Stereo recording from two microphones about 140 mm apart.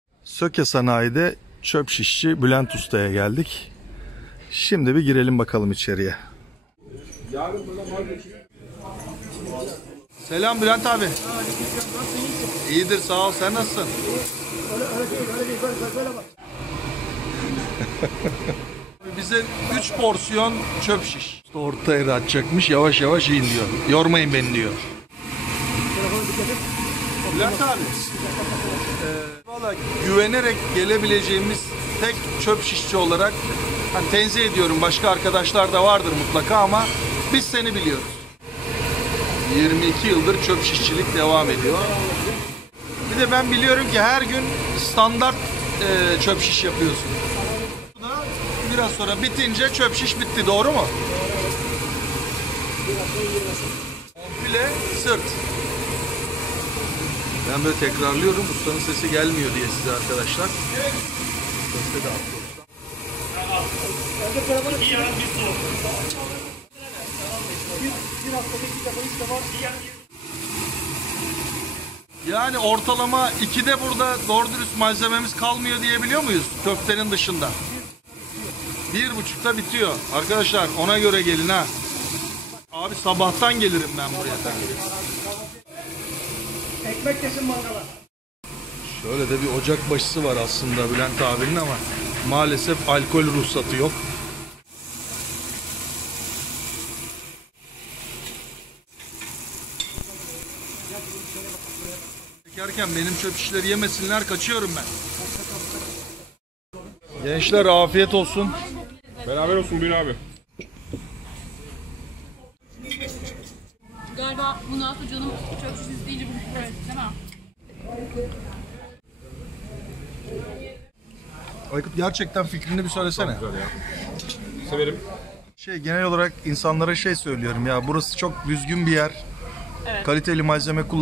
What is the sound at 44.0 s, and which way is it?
Speech, centre (ahead or behind).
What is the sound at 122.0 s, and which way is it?
Speech, centre (ahead or behind).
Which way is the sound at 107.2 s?
10° right (ahead or behind).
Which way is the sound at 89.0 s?
Centre (ahead or behind).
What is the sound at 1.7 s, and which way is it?
Speech, 40° left (ahead or behind).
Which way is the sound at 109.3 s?
60° right (ahead or behind).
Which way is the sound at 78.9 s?
10° left (ahead or behind).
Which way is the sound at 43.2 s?
10° left (ahead or behind).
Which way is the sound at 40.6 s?
5° left (ahead or behind).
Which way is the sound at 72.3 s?
5° left (ahead or behind).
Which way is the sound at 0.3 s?
20° left (ahead or behind).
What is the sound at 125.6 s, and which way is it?
Speech, 15° left (ahead or behind).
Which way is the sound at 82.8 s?
15° left (ahead or behind).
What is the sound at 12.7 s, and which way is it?
Speech, 5° right (ahead or behind).